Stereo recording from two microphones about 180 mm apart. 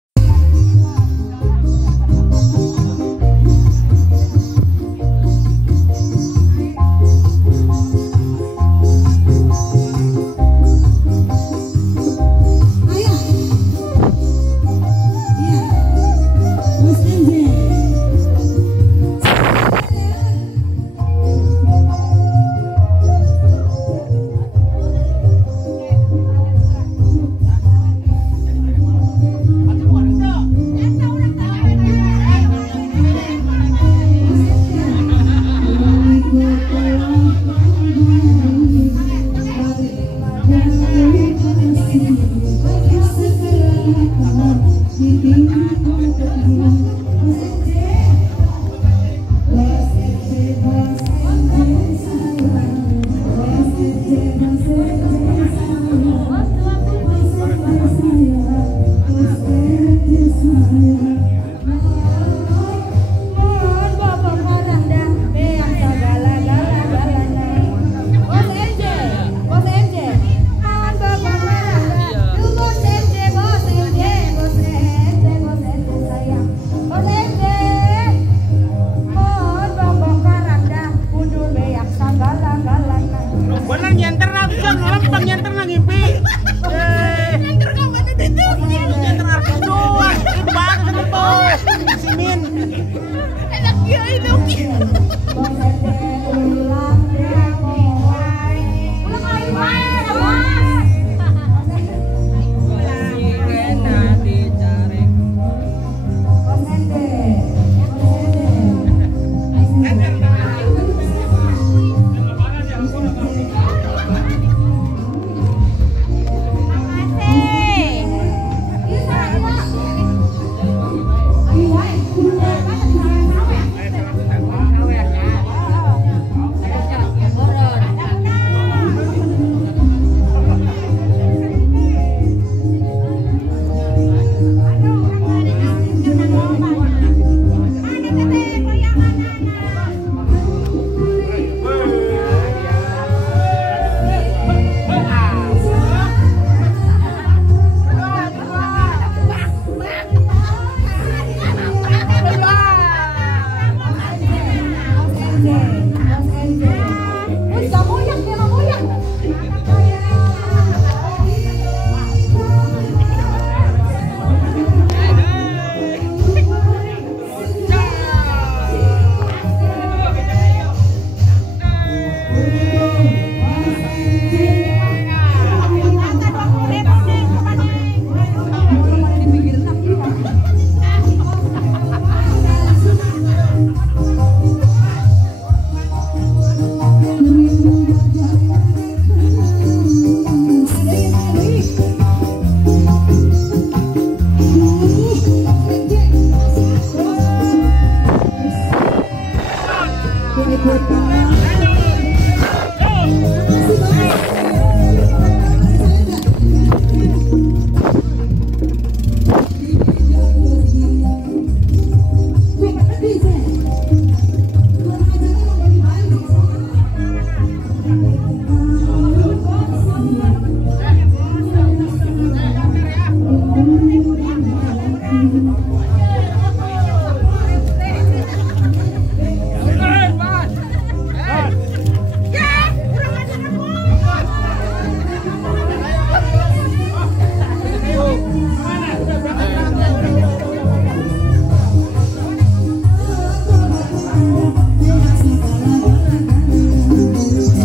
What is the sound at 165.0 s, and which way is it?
Music, 60° left (ahead or behind).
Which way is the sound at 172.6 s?
60° left (ahead or behind).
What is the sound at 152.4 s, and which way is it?
Music, 55° left (ahead or behind).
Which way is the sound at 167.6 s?
55° left (ahead or behind).